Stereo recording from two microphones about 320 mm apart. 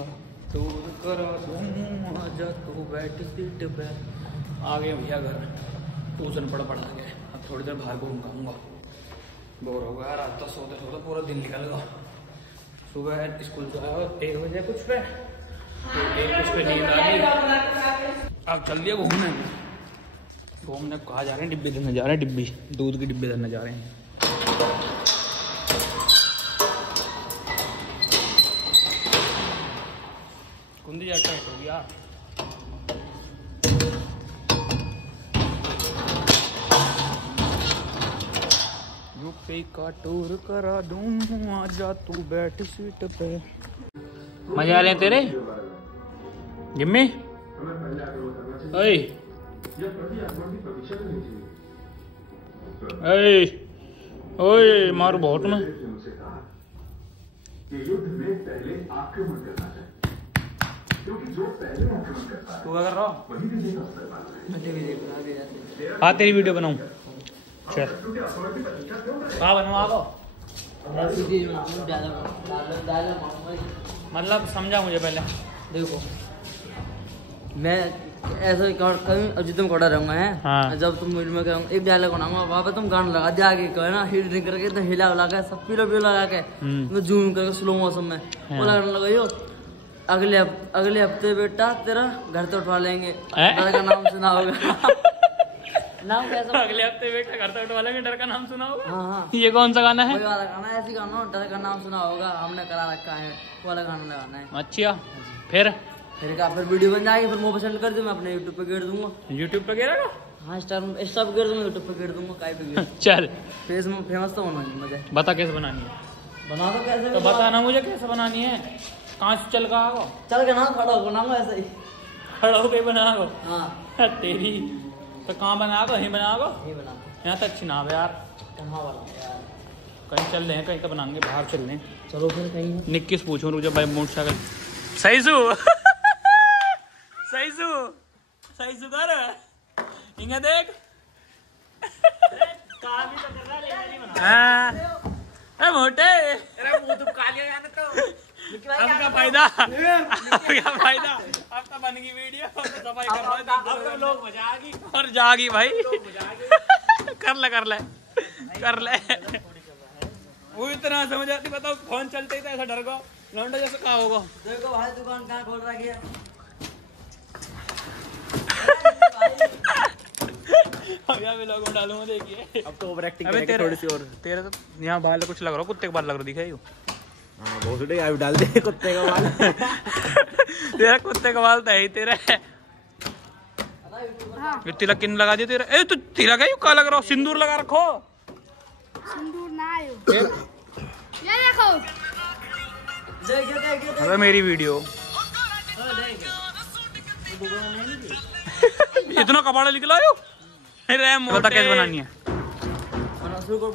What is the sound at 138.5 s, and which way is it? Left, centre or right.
A man's voice, centre.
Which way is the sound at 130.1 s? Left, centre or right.
Centre.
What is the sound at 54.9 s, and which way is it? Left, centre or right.
Speech, centre.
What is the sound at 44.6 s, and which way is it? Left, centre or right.
A man's voice, centre.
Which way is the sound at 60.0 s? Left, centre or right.
Centre.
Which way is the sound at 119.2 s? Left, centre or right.
Centre.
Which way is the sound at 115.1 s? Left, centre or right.
Centre.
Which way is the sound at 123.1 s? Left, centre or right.
Centre.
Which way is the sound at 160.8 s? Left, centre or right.
Centre.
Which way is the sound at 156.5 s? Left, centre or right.
Centre.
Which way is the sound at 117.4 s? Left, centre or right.
Centre.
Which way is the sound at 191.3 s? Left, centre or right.
Left.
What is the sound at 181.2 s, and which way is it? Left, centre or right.
Speech, centre.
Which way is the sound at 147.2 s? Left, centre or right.
Left.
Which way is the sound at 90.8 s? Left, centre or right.
Right.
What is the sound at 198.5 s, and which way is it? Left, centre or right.
A man's voice, centre.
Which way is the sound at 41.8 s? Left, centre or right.
Centre.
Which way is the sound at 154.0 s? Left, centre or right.
Left.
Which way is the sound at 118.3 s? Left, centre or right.
Centre.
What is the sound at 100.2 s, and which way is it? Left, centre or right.
A man's voice, right.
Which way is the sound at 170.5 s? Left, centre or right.
Centre.